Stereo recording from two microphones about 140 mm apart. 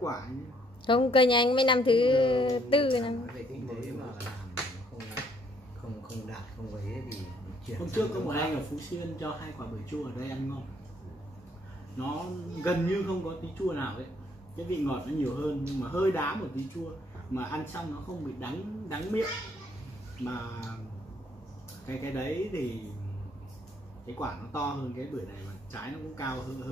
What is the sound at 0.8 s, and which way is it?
A woman's voice, 40° left (ahead or behind).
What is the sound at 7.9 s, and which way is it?
Speech, 15° left (ahead or behind).